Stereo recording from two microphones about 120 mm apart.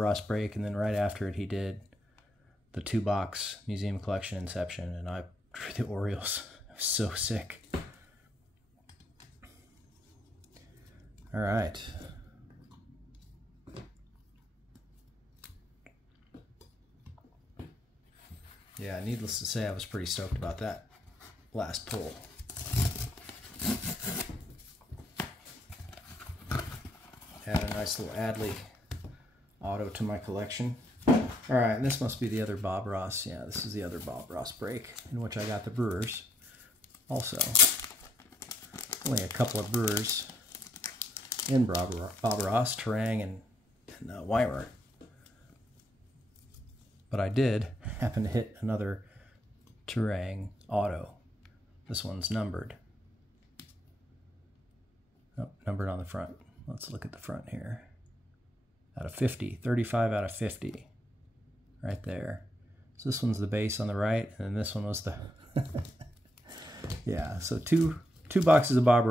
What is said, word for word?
Ross break, and then right after it he did the two box Museum Collection Inception, and I drew the Orioles. I was so sick. All right. Yeah, needless to say, I was pretty stoked about that last pull. Add a nice little Adley auto to my collection. All right, and this must be the other Bob Ross. Yeah, this is the other Bob Ross break in which I got the Brewers. Also, only a couple of Brewers in Bob, Bob Ross, Terang, and, and uh, Weimer. But I did happen to hit another Terang auto. This one's numbered. Oh, numbered on the front. Let's look at the front here. Out of fifty, thirty-five out of fifty. Right there. So this one's the base on the right, and then this one was the... Yeah, so two, two boxes of Bob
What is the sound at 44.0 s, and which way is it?
Speech, 5° left (ahead or behind).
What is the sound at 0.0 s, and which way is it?
Speech, centre (ahead or behind).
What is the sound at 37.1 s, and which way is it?
Speech, 20° right (ahead or behind).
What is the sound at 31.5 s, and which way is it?
Speech, 15° right (ahead or behind).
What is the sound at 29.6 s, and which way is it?
Speech, 10° right (ahead or behind).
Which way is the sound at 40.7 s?
20° left (ahead or behind).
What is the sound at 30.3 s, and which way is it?
Speech, 30° right (ahead or behind).